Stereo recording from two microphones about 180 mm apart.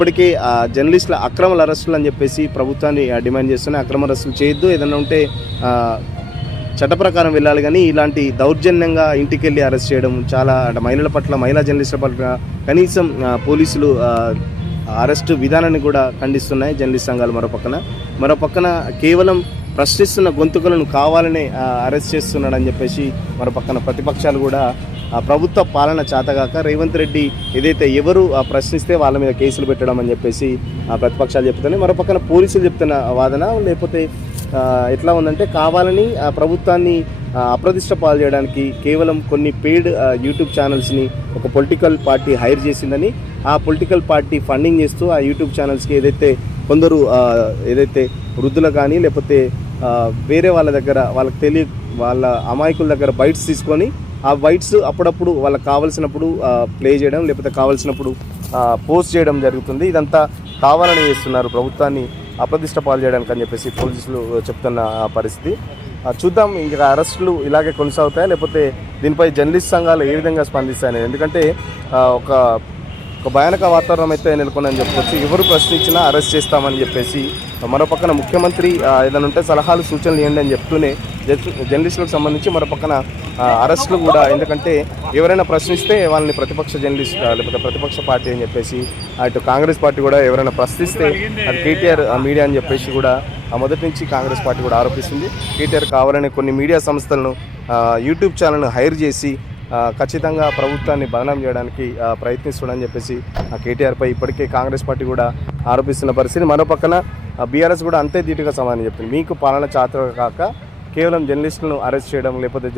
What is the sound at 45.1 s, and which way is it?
Speech, 10° left (ahead or behind).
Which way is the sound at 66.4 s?
5° right (ahead or behind).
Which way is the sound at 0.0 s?
5° left (ahead or behind).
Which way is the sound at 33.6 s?
15° left (ahead or behind).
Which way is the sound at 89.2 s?
5° right (ahead or behind).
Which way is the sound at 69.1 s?
5° right (ahead or behind).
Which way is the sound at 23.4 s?
10° left (ahead or behind).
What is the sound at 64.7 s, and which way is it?
Speech, 5° right (ahead or behind).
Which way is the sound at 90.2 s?
15° right (ahead or behind).